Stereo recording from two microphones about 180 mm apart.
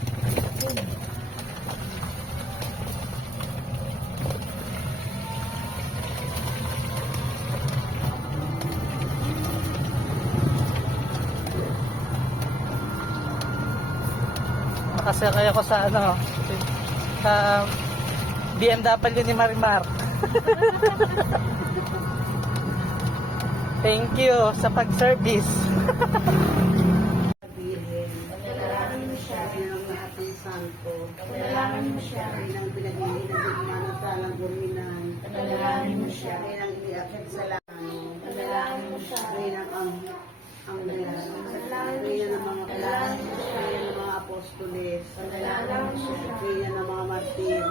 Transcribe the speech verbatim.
Nakasakay ako sa ano, sa B M W ni Marimar. Thank you sa pag-service. Panalangin mo siya ng ating santo. Panalangin mo siya ng pinag-iinag ng manasalang gurinan. Panalangin mo siya ng iniakit sa langit. Panalangin mo siya ng ang ang dalan. Panalangin ng mga panalangin mo siya ng mga apostoles. Panalangin mo siya ng mga martir.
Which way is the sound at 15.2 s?
Centre (ahead or behind).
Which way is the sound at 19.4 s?
10° right (ahead or behind).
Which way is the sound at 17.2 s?
Centre (ahead or behind).